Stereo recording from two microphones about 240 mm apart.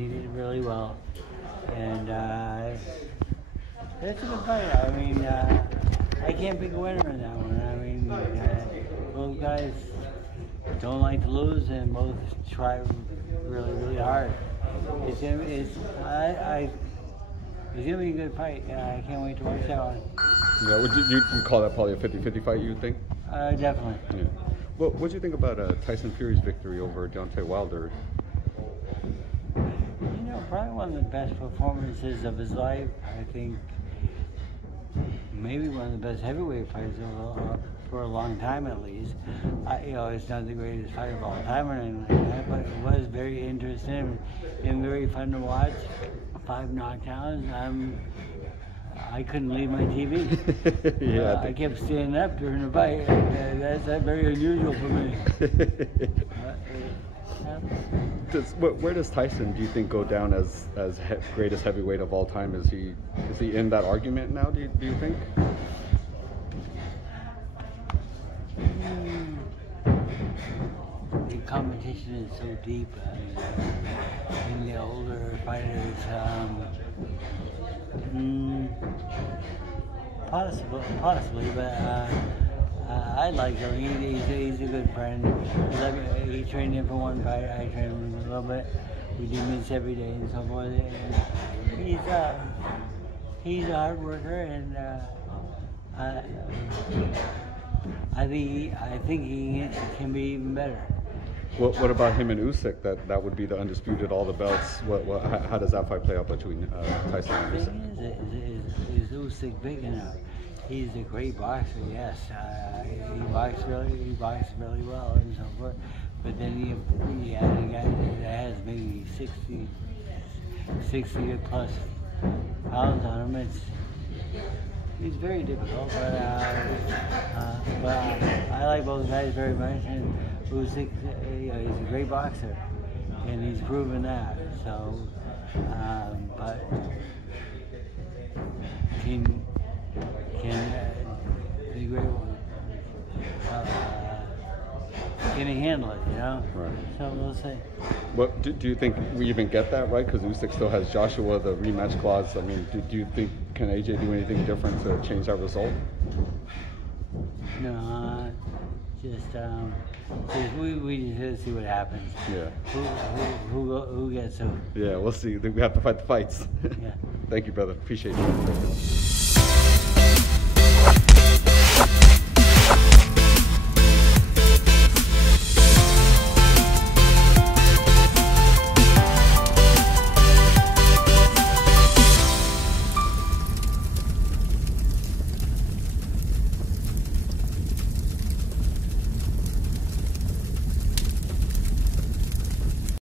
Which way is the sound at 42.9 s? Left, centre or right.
Centre.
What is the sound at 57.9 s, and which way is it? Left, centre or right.
Speech, left.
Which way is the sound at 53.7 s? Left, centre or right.
Centre.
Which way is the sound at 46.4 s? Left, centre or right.
Centre.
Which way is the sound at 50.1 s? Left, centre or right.
Centre.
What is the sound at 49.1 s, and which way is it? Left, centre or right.
Speech, centre.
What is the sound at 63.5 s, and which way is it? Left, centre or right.
Speech, centre.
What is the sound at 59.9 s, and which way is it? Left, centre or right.
Speech, centre.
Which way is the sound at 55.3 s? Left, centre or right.
Centre.